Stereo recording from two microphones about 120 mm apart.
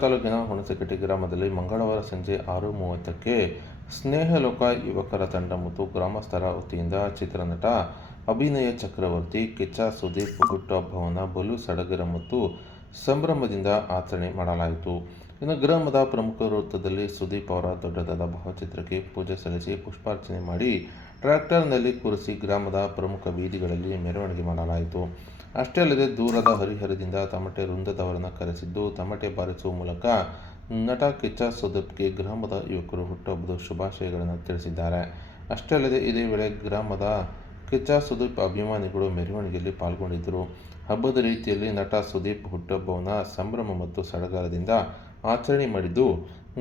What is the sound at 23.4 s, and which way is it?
Speech, 25° left (ahead or behind).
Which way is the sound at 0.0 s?
20° left (ahead or behind).